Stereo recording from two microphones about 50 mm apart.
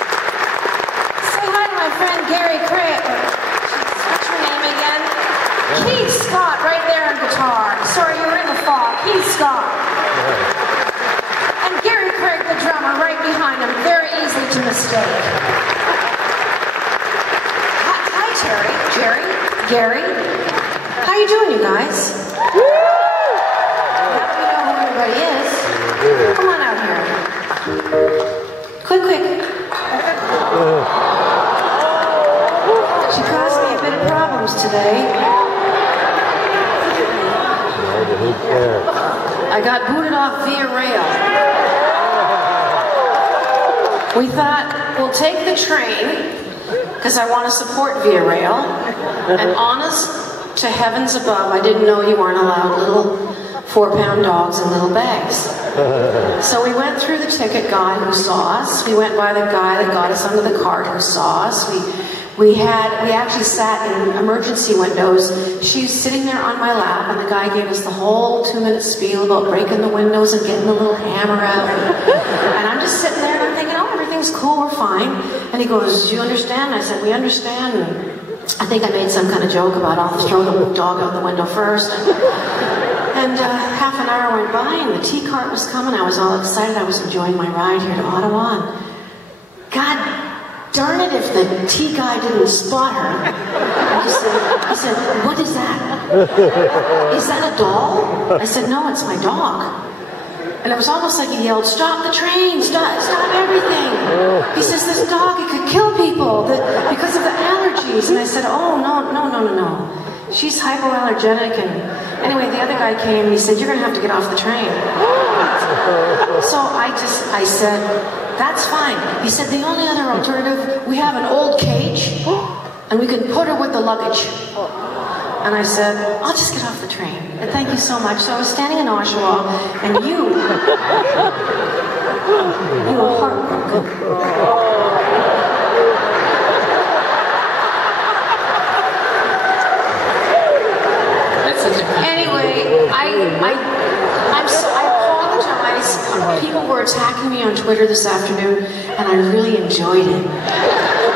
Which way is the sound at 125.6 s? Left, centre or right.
Right.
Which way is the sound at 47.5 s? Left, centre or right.
Right.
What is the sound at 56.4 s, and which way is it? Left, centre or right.
A woman's voice, right.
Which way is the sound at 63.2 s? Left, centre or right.
Right.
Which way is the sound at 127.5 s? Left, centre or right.
Right.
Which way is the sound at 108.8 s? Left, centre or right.
Right.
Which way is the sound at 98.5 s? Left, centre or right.
Right.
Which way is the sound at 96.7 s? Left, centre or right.
Left.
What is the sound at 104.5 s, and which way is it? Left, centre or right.
A woman's voice, right.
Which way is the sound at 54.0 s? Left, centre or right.
Right.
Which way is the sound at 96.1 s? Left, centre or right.
Left.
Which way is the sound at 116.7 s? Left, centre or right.
Right.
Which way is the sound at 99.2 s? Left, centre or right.
Right.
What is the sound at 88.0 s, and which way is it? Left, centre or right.
Speech, right.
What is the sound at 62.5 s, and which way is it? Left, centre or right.
A woman's voice, right.